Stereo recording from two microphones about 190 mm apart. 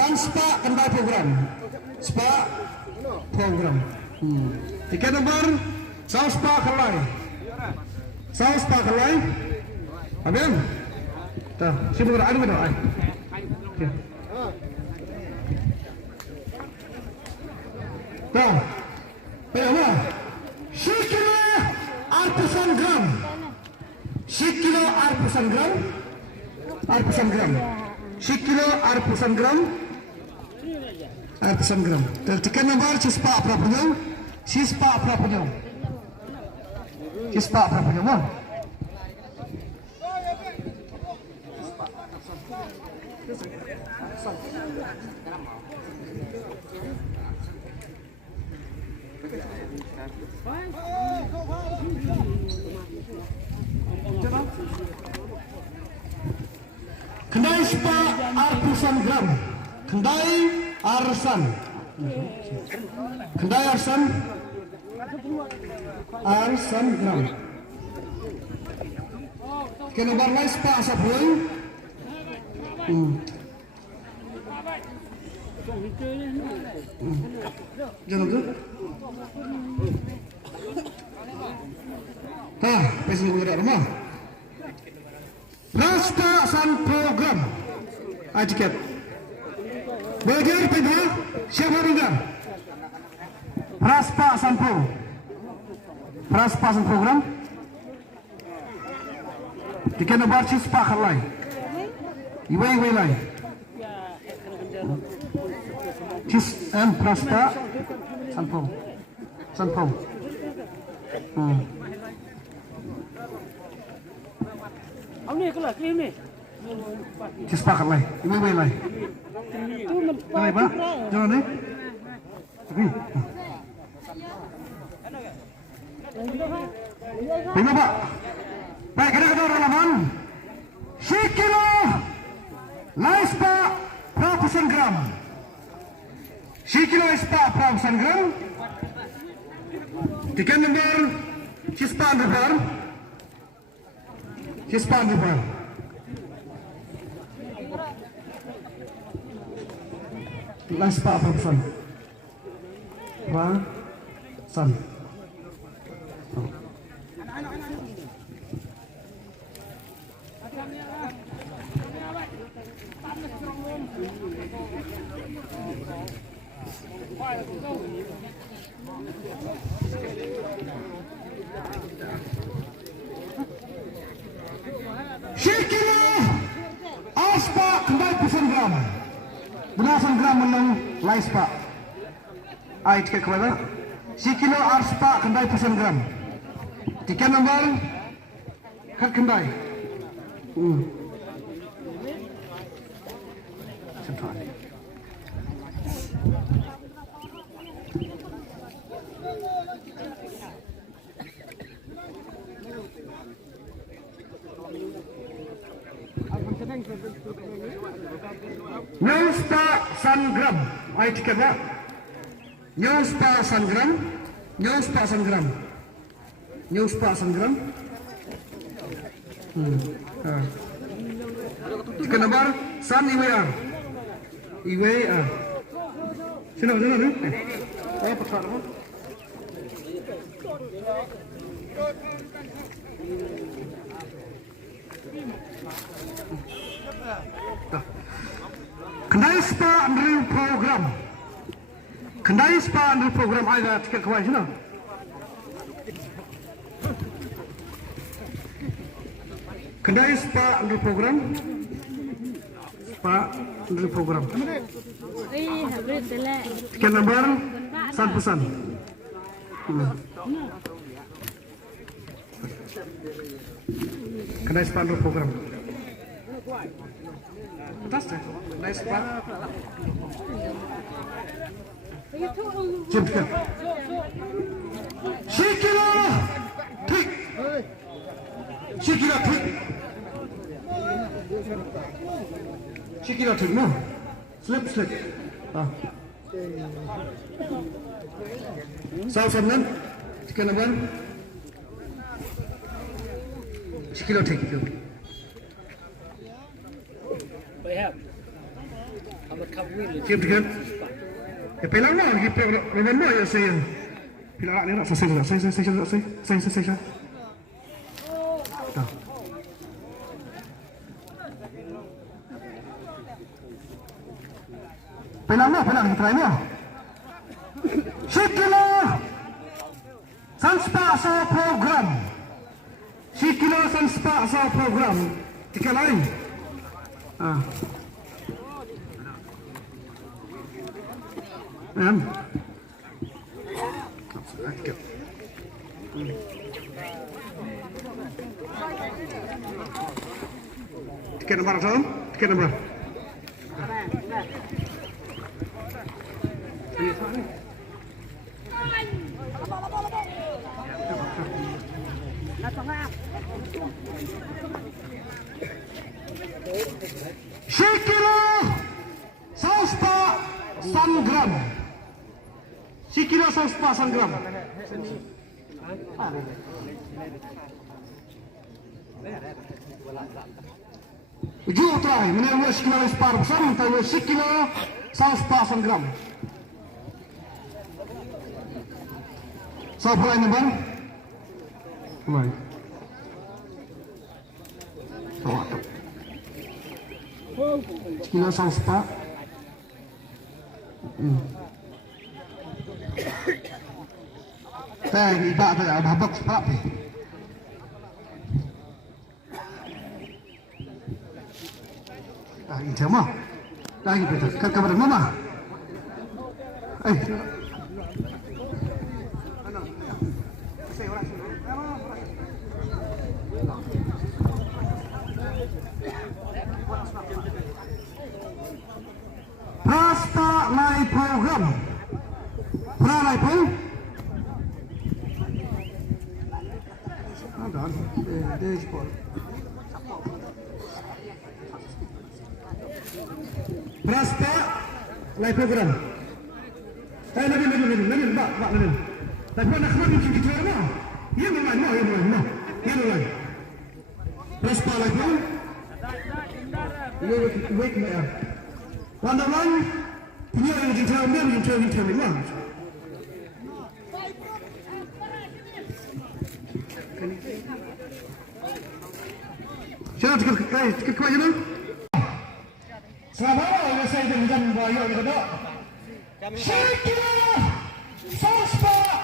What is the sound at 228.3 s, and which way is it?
Speech, 65° right (ahead or behind).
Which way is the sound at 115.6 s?
Centre (ahead or behind).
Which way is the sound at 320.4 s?
25° right (ahead or behind).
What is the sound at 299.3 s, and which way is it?
A man's voice, 55° right (ahead or behind).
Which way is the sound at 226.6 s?
45° right (ahead or behind).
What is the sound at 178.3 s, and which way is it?
Music, 35° right (ahead or behind).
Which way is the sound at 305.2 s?
30° right (ahead or behind).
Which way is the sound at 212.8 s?
60° right (ahead or behind).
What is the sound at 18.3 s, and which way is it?
A man's voice, 60° right (ahead or behind).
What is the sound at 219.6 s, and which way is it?
Speech, 50° right (ahead or behind).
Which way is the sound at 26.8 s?
65° right (ahead or behind).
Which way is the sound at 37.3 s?
20° right (ahead or behind).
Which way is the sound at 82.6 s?
50° right (ahead or behind).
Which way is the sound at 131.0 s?
25° right (ahead or behind).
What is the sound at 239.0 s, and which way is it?
A man's voice, 35° right (ahead or behind).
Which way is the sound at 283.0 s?
35° right (ahead or behind).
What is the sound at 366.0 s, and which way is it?
Speech, 30° right (ahead or behind).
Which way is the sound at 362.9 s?
30° right (ahead or behind).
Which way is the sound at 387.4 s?
30° right (ahead or behind).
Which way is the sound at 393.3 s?
55° right (ahead or behind).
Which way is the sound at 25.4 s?
35° right (ahead or behind).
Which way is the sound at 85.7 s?
60° right (ahead or behind).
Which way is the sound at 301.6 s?
65° right (ahead or behind).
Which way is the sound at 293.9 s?
60° right (ahead or behind).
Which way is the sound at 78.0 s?
50° right (ahead or behind).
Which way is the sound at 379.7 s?
25° right (ahead or behind).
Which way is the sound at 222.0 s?
60° right (ahead or behind).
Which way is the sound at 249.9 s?
65° right (ahead or behind).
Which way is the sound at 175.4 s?
40° right (ahead or behind).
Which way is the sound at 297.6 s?
45° right (ahead or behind).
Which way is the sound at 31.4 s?
45° right (ahead or behind).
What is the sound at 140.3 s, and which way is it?
Speech, 65° right (ahead or behind).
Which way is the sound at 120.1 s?
35° right (ahead or behind).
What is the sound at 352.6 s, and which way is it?
Speech, 10° right (ahead or behind).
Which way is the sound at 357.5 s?
30° right (ahead or behind).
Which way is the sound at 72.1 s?
35° left (ahead or behind).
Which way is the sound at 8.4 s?
50° right (ahead or behind).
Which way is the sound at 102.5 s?
25° right (ahead or behind).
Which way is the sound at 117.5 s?
25° right (ahead or behind).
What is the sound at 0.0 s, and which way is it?
A man's voice, 55° right (ahead or behind).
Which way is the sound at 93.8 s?
25° right (ahead or behind).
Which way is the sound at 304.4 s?
45° right (ahead or behind).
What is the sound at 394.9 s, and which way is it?
A man's voice, 20° right (ahead or behind).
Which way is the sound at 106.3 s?
30° right (ahead or behind).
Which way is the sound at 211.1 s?
50° right (ahead or behind).